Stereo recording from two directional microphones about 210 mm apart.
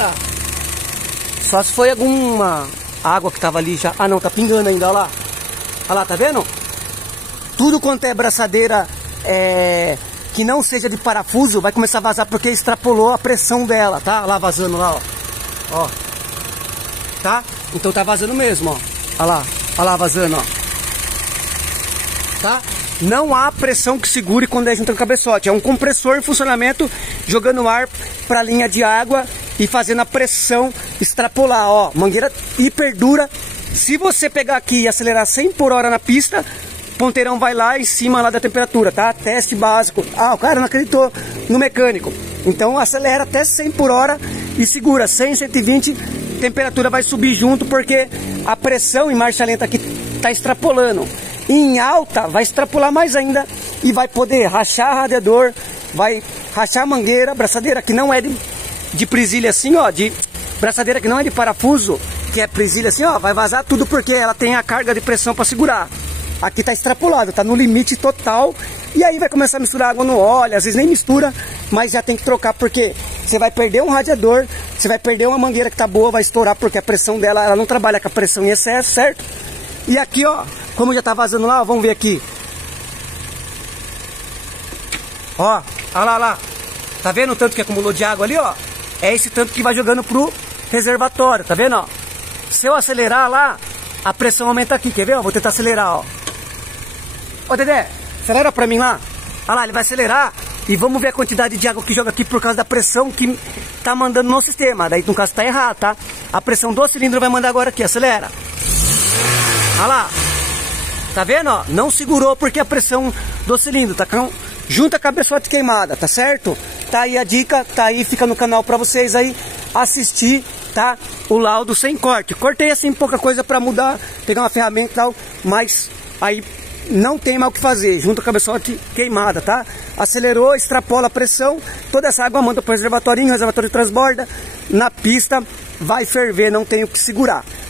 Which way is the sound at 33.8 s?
Centre (ahead or behind).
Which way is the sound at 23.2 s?
10° left (ahead or behind).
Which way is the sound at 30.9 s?
20° left (ahead or behind).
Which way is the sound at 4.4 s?
20° left (ahead or behind).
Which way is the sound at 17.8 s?
25° left (ahead or behind).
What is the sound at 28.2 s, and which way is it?
Speech, 15° left (ahead or behind).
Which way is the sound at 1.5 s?
5° right (ahead or behind).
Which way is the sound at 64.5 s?
5° left (ahead or behind).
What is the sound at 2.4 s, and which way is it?
Speech, 5° left (ahead or behind).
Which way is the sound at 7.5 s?
20° left (ahead or behind).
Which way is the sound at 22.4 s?
20° right (ahead or behind).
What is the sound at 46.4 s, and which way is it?
Speech, 5° left (ahead or behind).